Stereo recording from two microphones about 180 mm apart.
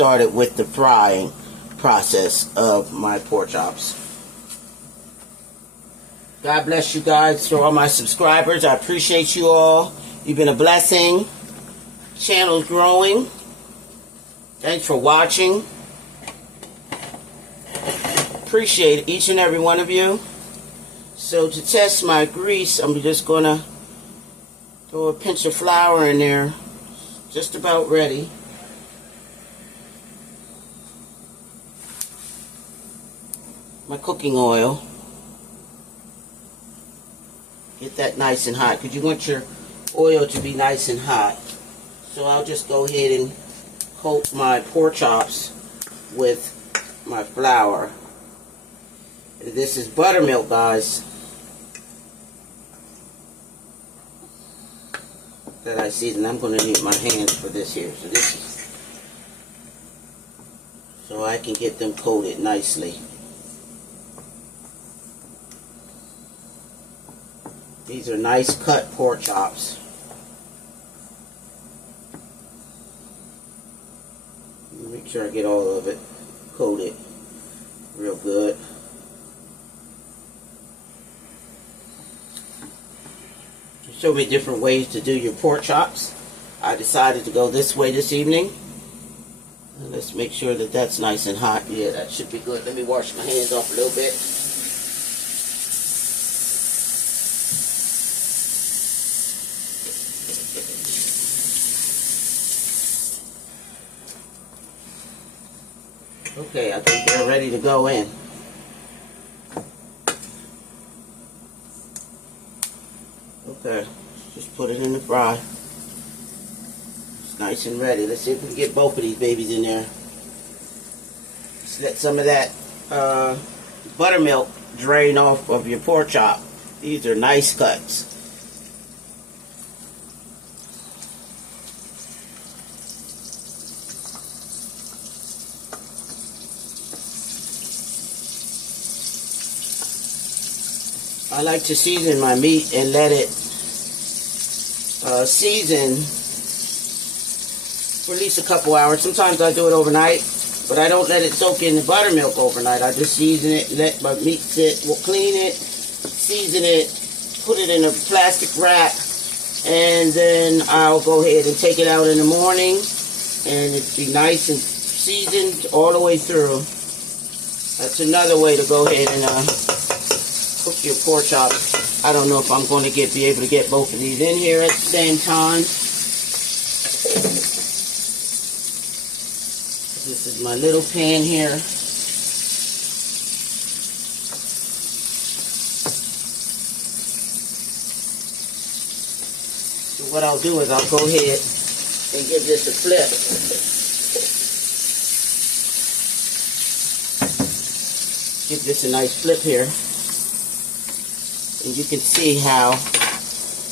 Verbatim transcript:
started with the frying process of my pork chops. God bless you guys. For all my subscribers, I appreciate you all. You've been a blessing. Channel's growing. Thanks for watching. Appreciate each and every one of you. So to test my grease, I'm just going to throw a pinch of flour in there. Just about ready. My cooking oil. Get that nice and hot, because you want your oil to be nice and hot. So I'll just go ahead and coat my pork chops with my flour. This is buttermilk, guys, that I season. I'm going to need my hands for this here. So this is, so I can get them coated nicely. These are nice cut pork chops. Make sure I get all of it coated real good. There's so many different ways to do your pork chops. I decided to go this way this evening. And let's make sure that that's nice and hot. Yeah, that should be good. Let me wash my hands off a little bit. Okay, I think they're ready to go in. Okay, just put it in the fry. It's nice and ready. Let's see if we can get both of these babies in there. Just let some of that uh, buttermilk drain off of your pork chop. These are nice cuts. I like to season my meat and let it uh, season for at least a couple hours. Sometimes I do it overnight, but I don't let it soak in the buttermilk overnight. I just season it, let my meat sit, we'll clean it, season it, put it in a plastic wrap, and then I'll go ahead and take it out in the morning, and it'll be nice and seasoned all the way through. That's another way to go ahead and uh, cook your pork chops. I don't know if I'm going to get be able to get both of these in here at the same time. This is my little pan here. So what I'll do is I'll go ahead and give this a flip. Give this a nice flip here. And you can see how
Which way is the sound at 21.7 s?
35° right (ahead or behind).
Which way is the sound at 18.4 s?
35° right (ahead or behind).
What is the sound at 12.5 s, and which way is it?
A man's voice, 35° right (ahead or behind).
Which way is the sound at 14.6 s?
35° right (ahead or behind).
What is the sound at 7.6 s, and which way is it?
A man's voice, 35° right (ahead or behind).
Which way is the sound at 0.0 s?
30° right (ahead or behind).